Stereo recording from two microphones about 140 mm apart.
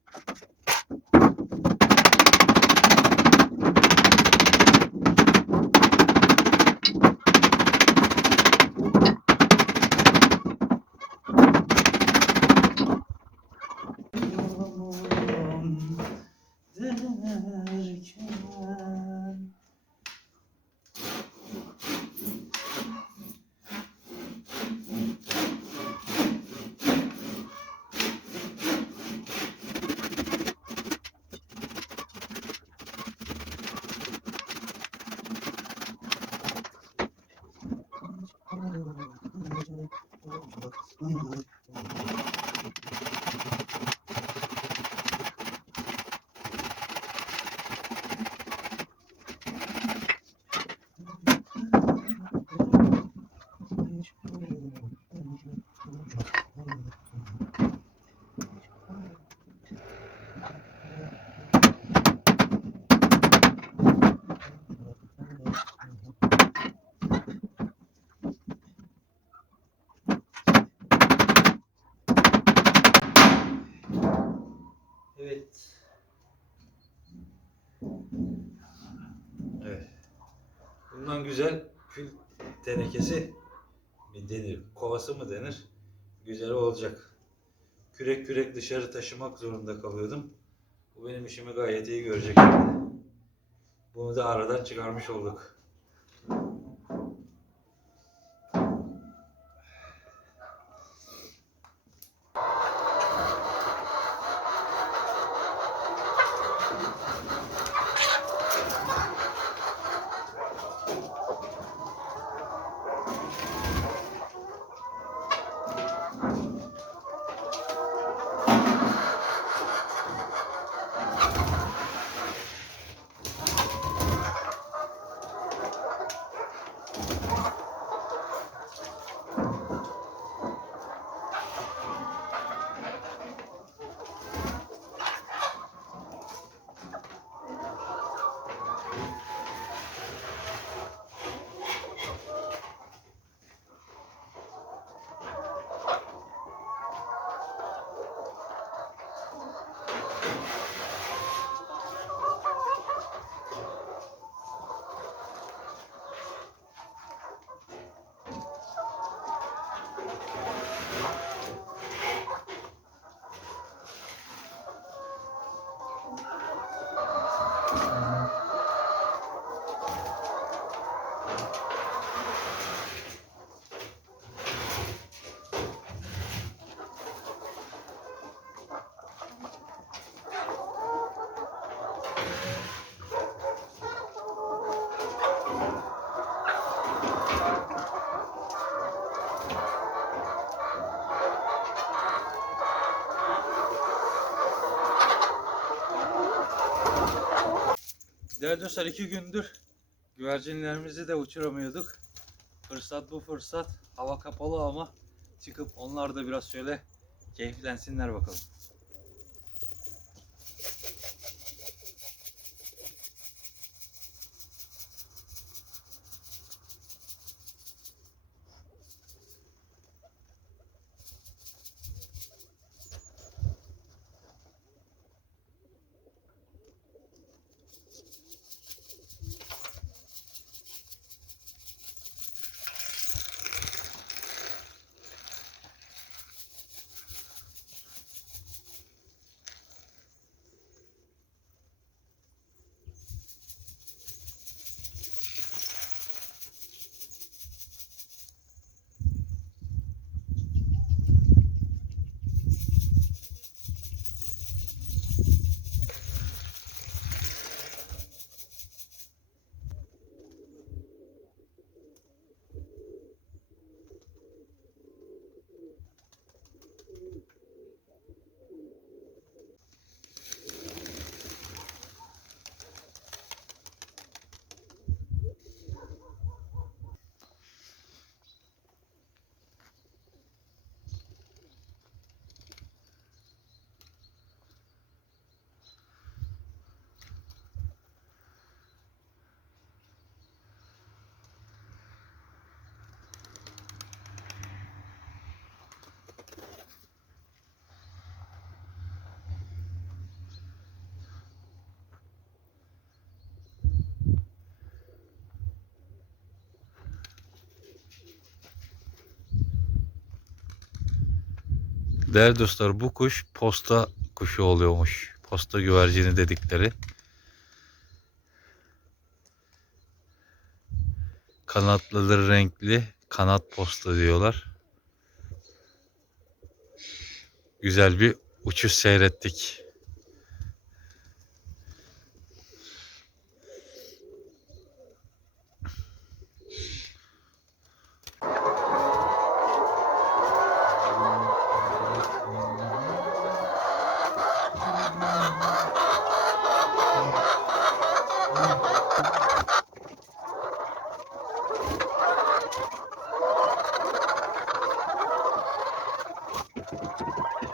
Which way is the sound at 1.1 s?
10° left (ahead or behind).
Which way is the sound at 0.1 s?
5° right (ahead or behind).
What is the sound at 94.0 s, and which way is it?
Speech, 5° right (ahead or behind).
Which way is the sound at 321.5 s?
5° left (ahead or behind).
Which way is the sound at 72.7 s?
10° right (ahead or behind).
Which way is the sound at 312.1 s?
5° left (ahead or behind).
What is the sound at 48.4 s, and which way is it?
Bird, centre (ahead or behind).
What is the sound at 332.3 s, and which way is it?
Bird, centre (ahead or behind).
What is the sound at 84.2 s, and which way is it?
Speech, 5° right (ahead or behind).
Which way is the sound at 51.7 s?
10° right (ahead or behind).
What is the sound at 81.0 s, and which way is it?
A man's voice, 5° right (ahead or behind).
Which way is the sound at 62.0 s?
10° right (ahead or behind).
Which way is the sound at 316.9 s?
10° left (ahead or behind).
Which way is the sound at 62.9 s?
10° right (ahead or behind).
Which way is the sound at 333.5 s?
Centre (ahead or behind).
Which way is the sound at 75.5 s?
10° right (ahead or behind).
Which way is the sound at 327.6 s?
Centre (ahead or behind).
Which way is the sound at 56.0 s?
5° right (ahead or behind).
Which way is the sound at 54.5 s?
5° right (ahead or behind).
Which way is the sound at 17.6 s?
Centre (ahead or behind).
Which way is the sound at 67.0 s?
5° right (ahead or behind).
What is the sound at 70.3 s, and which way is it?
Machine gun, 10° right (ahead or behind).